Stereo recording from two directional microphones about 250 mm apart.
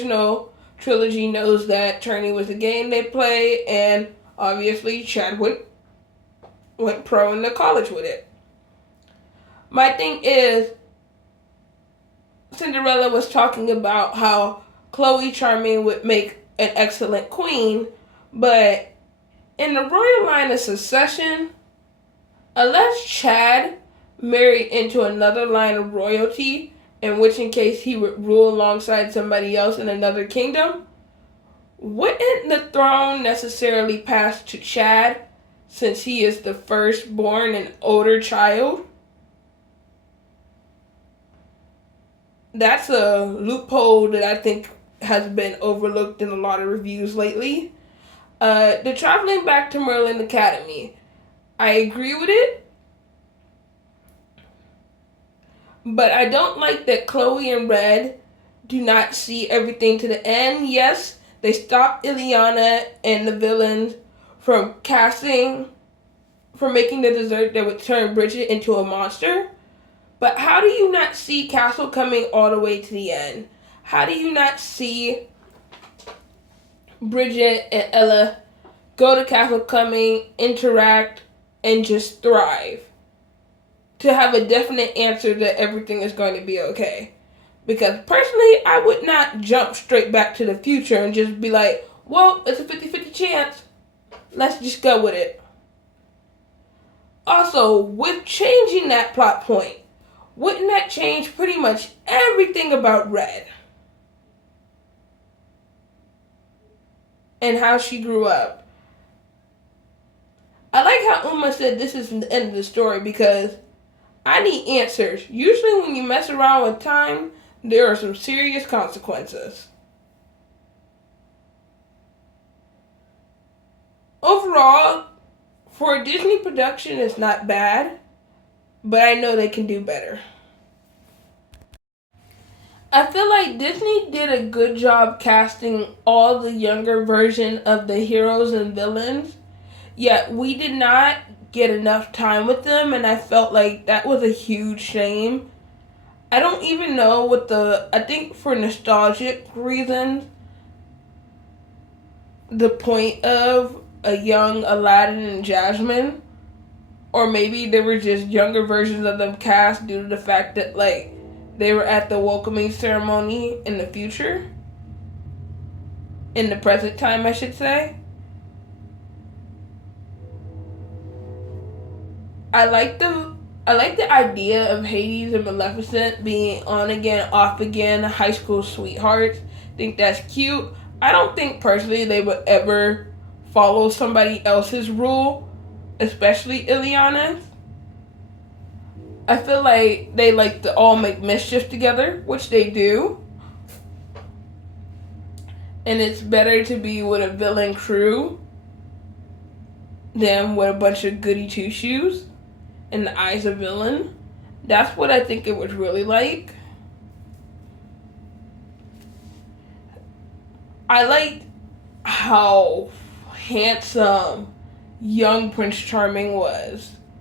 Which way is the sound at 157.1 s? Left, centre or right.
Left.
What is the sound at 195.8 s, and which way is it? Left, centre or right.
Speech, left.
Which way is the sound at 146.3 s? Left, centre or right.
Left.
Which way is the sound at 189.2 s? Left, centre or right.
Left.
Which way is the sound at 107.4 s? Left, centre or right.
Left.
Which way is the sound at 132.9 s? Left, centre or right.
Left.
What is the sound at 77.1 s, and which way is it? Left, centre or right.
Speech, left.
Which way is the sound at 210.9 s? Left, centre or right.
Left.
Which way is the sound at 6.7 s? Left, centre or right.
Left.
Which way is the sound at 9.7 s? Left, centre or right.
Left.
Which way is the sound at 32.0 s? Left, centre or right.
Left.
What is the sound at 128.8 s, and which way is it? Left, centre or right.
A woman's voice, left.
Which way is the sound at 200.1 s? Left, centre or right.
Left.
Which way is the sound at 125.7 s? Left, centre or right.
Left.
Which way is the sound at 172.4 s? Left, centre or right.
Left.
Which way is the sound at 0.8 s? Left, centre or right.
Left.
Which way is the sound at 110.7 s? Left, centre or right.
Left.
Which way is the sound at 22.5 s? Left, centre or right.
Left.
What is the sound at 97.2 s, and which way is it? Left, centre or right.
Speech, left.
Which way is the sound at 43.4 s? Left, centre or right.
Left.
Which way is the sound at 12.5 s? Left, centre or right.
Left.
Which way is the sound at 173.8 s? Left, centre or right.
Left.